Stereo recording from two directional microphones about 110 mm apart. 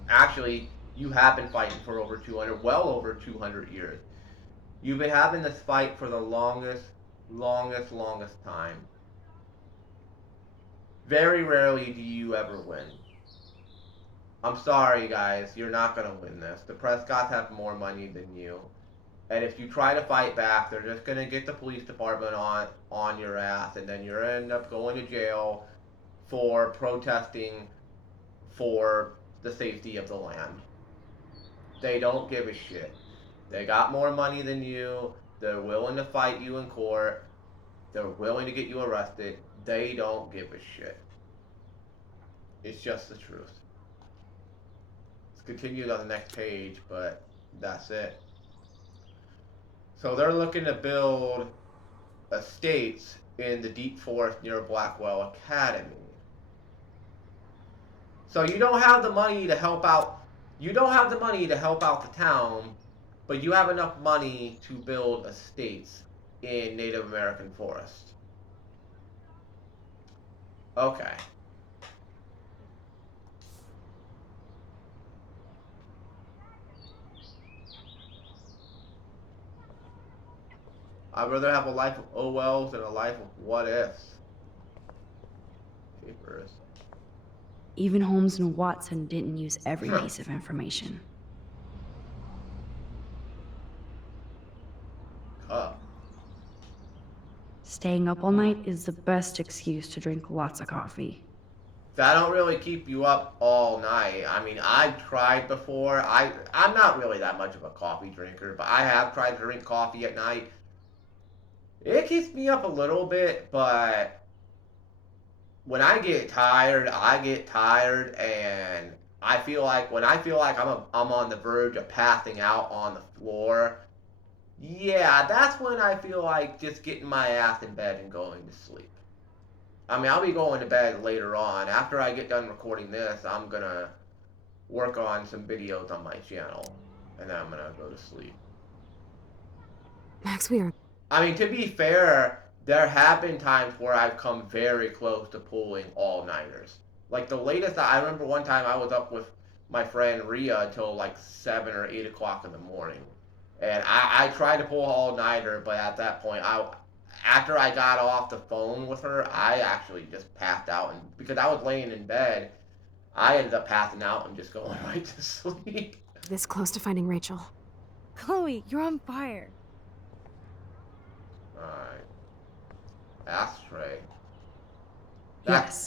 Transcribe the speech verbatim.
actually, you have been fighting for over two hundred, well over two hundred years. You've been having this fight for the longest, longest, longest time. Very rarely do you ever win. I'm sorry, guys, you're not going to win this. The Prescotts have more money than you. And if you try to fight back, they're just going to get the police department on, on your ass, and then you're end up going to jail for protesting for the safety of the land. They don't give a shit. They got more money than you. They're willing to fight you in court. They're willing to get you arrested. They don't give a shit. It's just the truth. Let's continue on the next page, but that's it. So they're looking to build estates in the deep forest near Blackwell Academy. So you don't have the money to help out. You don't have the money to help out the town, but you have enough money to build estates in Native American forest. Okay. I'd rather have a life of oh wells than a life of what ifs. Papers. Even Holmes and Watson didn't use every piece of information. Oh. Staying up all night is the best excuse to drink lots of coffee. That don't really keep you up all night. I mean, I've tried before. I, I'm not really that much of a coffee drinker, but I have tried to drink coffee at night. It keeps me up a little bit, but when I get tired, I get tired, and I feel like when I feel like I'm a, I'm on the verge of passing out on the floor, yeah, that's when I feel like just getting my ass in bed and going to sleep. I mean, I'll be going to bed later on. After I get done recording this, I'm gonna work on some videos on my channel, and then I'm gonna go to sleep. Max, we are... I mean, to be fair, there have been times where I've come very close to pulling all-nighters. Like, the latest, I remember one time I was up with my friend Rhea until like seven or eight o'clock in the morning. And I, I tried to pull all-nighter, but at that point, I, after I got off the phone with her, I actually just passed out. And because I was laying in bed, I ended up passing out and just going right to sleep. This close to finding Rachel. Chloe, you're on fire. Alright. Ashtray. That's, yes.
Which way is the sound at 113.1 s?
90° right.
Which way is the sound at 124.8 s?
90° right.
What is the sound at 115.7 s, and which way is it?
Speech, 90° right.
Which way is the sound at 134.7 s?
90° right.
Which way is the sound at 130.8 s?
90° right.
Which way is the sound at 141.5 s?
90° right.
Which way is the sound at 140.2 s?
Centre (ahead or behind).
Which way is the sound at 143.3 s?
90° right.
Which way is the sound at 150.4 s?
90° right.